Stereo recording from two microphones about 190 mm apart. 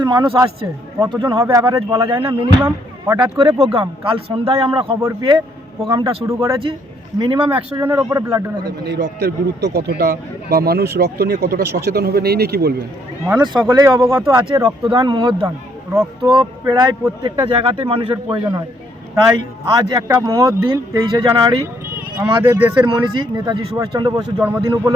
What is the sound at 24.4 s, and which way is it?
Speech, 10° right (ahead or behind).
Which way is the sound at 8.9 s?
65° right (ahead or behind).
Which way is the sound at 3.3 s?
30° right (ahead or behind).